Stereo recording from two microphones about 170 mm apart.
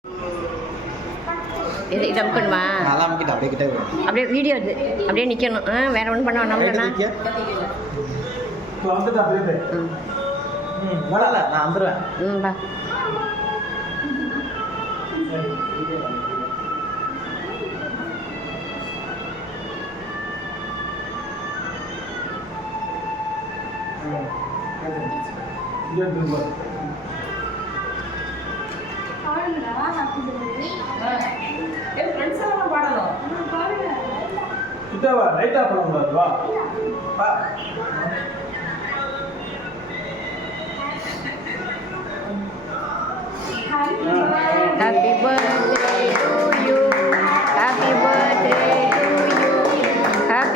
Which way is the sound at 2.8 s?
35° right (ahead or behind).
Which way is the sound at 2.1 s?
Centre (ahead or behind).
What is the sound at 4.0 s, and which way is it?
A woman's voice, centre (ahead or behind).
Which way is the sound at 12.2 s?
5° left (ahead or behind).